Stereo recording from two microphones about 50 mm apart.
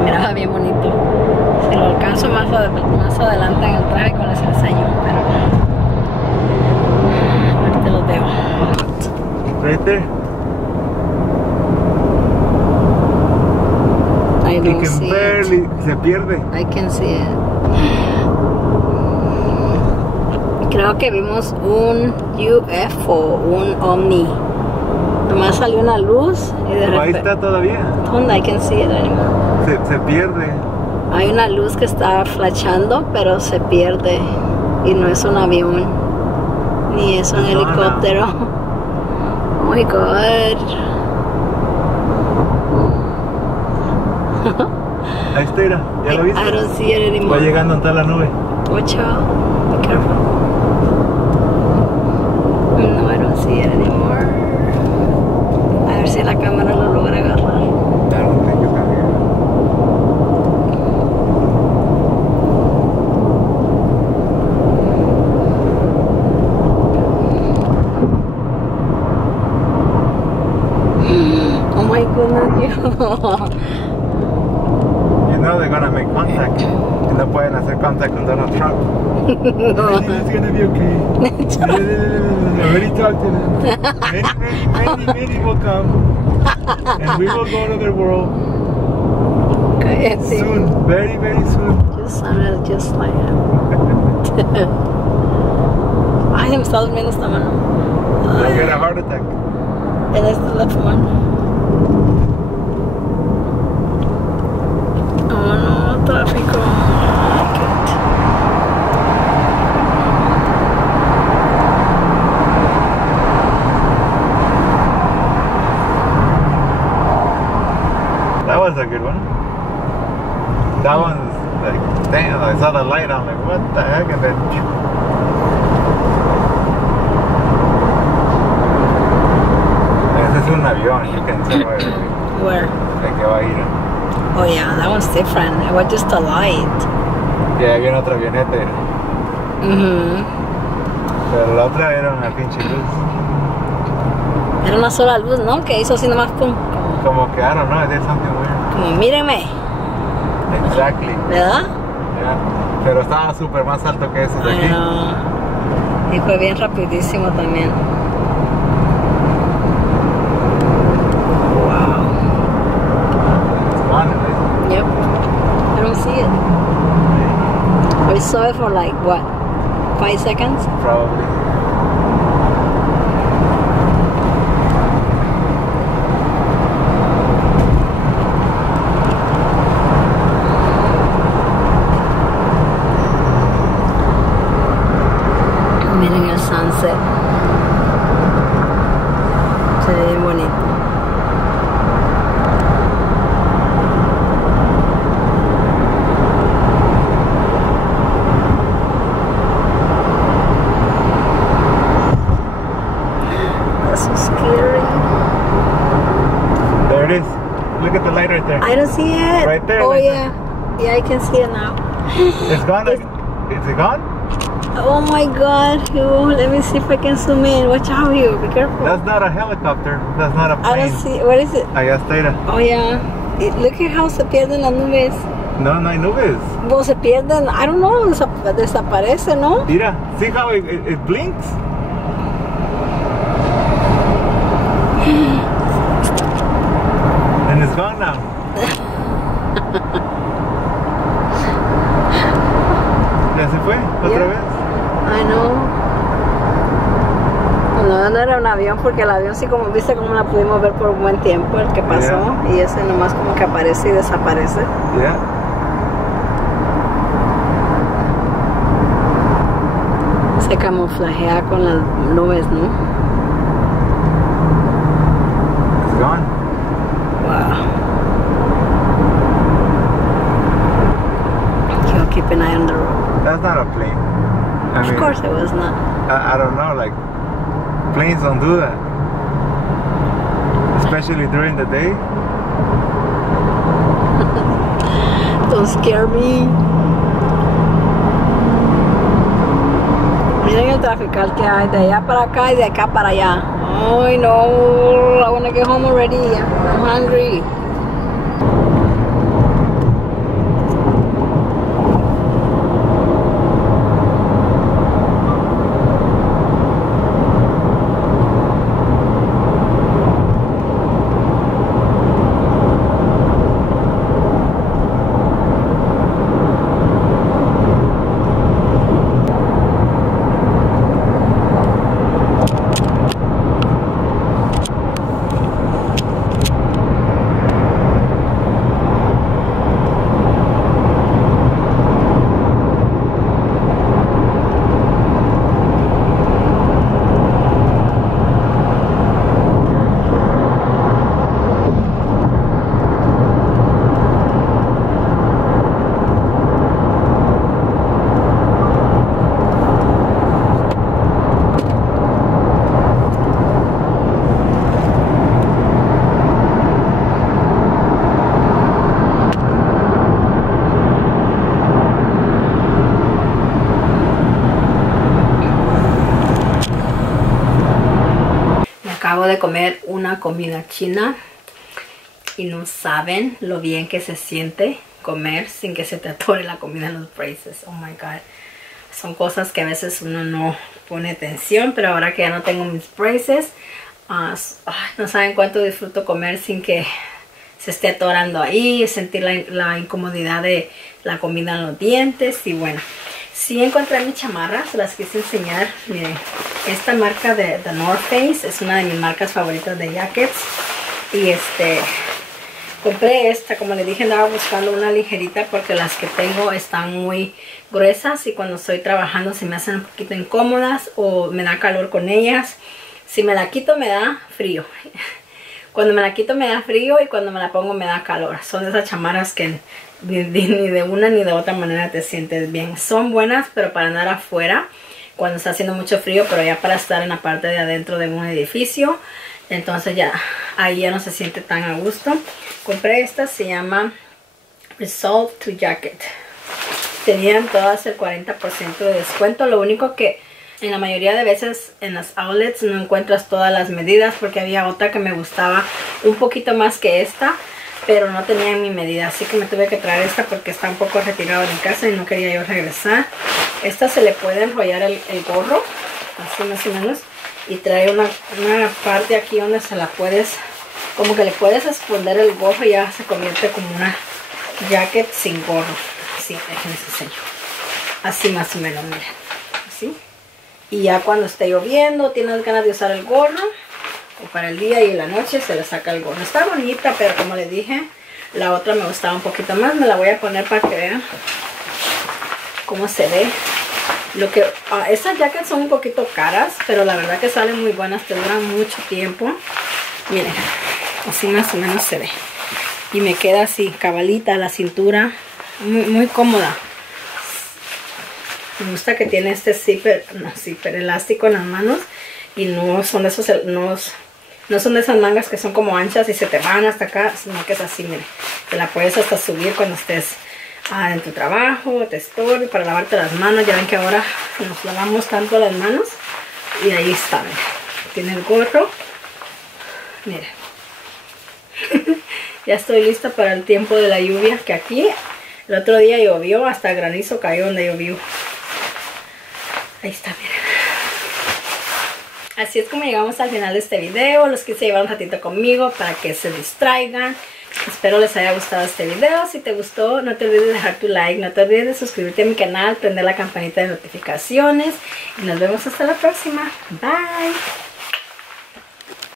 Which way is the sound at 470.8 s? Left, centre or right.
Centre.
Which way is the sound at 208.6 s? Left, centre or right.
Centre.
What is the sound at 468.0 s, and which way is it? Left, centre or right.
Speech, centre.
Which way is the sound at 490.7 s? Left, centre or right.
Centre.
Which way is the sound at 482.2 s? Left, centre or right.
Centre.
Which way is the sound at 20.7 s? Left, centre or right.
Centre.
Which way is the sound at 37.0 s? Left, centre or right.
Centre.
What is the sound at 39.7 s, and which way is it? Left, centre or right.
Speech, centre.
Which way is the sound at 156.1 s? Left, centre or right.
Centre.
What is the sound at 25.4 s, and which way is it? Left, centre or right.
Speech, centre.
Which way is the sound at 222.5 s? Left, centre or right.
Centre.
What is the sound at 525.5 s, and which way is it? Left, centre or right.
Speech, centre.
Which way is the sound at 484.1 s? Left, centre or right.
Centre.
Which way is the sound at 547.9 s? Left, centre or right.
Centre.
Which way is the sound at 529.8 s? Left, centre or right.
Centre.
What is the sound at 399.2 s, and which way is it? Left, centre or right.
Speech, right.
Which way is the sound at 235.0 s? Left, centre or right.
Centre.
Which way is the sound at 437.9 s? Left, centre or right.
Centre.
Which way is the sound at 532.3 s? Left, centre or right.
Centre.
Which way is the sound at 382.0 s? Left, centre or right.
Centre.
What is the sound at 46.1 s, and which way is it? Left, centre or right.
Speech, centre.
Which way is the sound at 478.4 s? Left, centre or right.
Centre.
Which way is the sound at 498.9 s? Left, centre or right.
Centre.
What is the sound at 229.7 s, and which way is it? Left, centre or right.
Speech, right.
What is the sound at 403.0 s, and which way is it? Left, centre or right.
Speech, centre.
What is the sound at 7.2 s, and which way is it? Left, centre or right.
Vehicle, centre.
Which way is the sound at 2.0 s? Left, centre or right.
Centre.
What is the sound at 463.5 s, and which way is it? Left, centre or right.
Speech, centre.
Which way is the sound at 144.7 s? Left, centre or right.
Centre.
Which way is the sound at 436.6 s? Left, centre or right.
Centre.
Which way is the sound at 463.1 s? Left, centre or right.
Right.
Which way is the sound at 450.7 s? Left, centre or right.
Centre.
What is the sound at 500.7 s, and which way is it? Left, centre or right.
Speech, centre.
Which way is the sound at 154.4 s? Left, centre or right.
Centre.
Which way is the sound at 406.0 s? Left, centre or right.
Centre.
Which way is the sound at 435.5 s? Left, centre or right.
Centre.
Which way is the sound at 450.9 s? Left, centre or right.
Centre.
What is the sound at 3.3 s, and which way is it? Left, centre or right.
Speech, centre.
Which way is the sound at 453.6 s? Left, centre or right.
Centre.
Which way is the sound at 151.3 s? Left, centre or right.
Centre.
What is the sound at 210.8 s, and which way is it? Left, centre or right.
Speech, centre.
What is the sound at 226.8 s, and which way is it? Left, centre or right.
Speech, centre.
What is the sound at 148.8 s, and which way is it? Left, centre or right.
Speech, centre.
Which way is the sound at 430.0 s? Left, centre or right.
Centre.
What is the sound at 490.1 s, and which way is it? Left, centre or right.
Speech, centre.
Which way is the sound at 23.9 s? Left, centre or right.
Centre.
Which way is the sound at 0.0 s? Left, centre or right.
Centre.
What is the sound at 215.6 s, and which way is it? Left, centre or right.
Speech, centre.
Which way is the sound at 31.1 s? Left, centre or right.
Centre.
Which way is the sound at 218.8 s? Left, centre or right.
Right.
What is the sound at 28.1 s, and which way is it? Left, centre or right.
Speech, centre.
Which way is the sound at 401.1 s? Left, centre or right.
Centre.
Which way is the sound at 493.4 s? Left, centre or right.
Centre.